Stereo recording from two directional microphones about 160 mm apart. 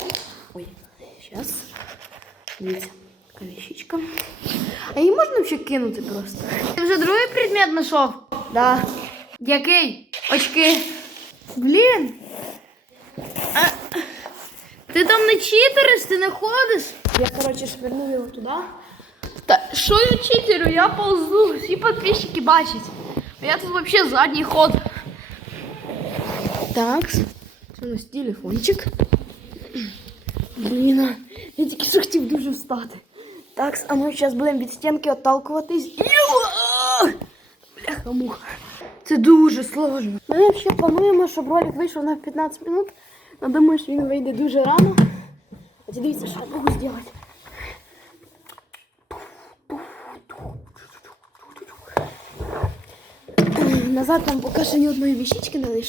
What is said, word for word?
Ой, зараз. Дивіться, така вещичка. А її можна взагалі кинути просто? Ти вже другий предмет знайшов? Да. Який? Очки. Блін. А... Ти там не читериш, ти не ходиш? Я, коротше, швирнув його туди. Та що я читерю? Я ползу. Всі підписчики бачать. А я тут взагалі задній ход. Так. Це у нас телефончик. Блін, я тільки що хотів дуже встати. Так, а ми зараз будемо від стінки отталкуватись. Бляха-муха. Це дуже сложно. Ми взагалі плануємо, щоб ролик вийшов на п'ятнадцять минут. Я думаю, що він вийде дуже рано. А дивіться, що я можу зробити. Назад там поки що ні одної вещички не лишилось.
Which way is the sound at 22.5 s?
5° left (ahead or behind).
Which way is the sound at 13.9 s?
5° right (ahead or behind).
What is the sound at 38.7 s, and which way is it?
A woman's voice, 10° left (ahead or behind).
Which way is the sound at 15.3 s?
5° right (ahead or behind).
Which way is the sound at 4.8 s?
25° left (ahead or behind).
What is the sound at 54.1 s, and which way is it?
A woman's voice, 15° left (ahead or behind).